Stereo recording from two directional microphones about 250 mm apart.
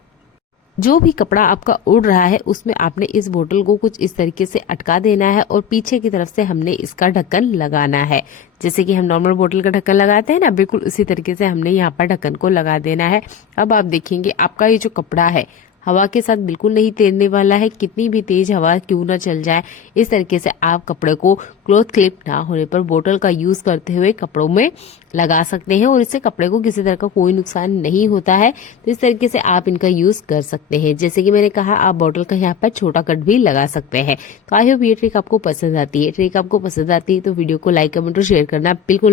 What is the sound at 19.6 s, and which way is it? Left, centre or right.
Speech, left.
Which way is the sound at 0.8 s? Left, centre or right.
Left.